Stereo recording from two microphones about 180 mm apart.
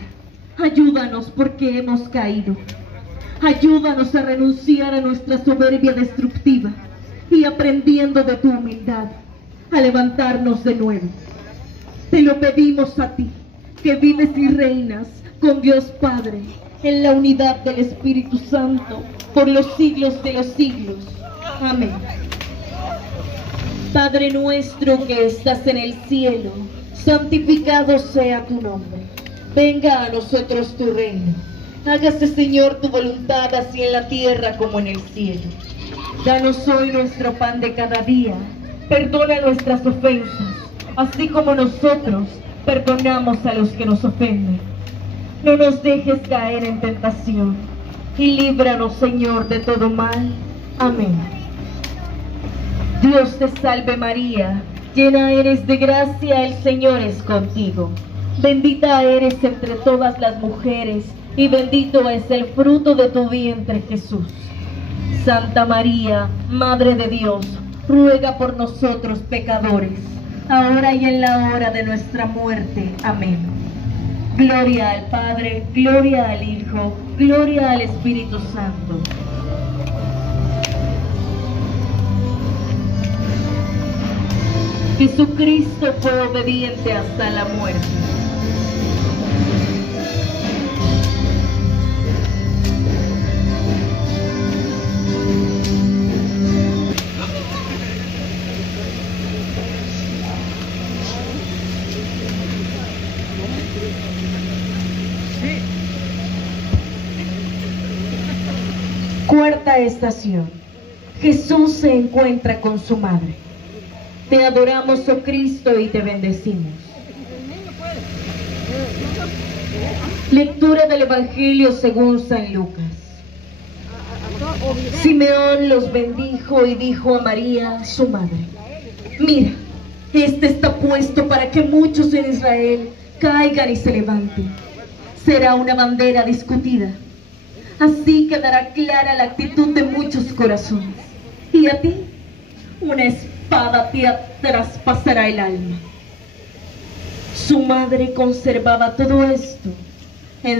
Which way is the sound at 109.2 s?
70° right (ahead or behind).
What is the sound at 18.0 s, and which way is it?
A woman's voice, 35° right (ahead or behind).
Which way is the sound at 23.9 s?
60° right (ahead or behind).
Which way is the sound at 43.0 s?
25° right (ahead or behind).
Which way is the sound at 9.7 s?
70° right (ahead or behind).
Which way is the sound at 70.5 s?
60° right (ahead or behind).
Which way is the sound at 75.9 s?
45° right (ahead or behind).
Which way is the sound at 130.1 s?
65° right (ahead or behind).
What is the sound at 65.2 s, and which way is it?
Speech, 35° right (ahead or behind).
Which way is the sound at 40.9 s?
25° right (ahead or behind).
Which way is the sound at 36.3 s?
60° right (ahead or behind).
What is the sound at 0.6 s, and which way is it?
Speech, 70° right (ahead or behind).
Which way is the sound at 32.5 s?
45° right (ahead or behind).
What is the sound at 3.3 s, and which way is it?
Speech, 70° right (ahead or behind).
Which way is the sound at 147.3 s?
65° right (ahead or behind).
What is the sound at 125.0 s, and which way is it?
A man's voice, 80° right.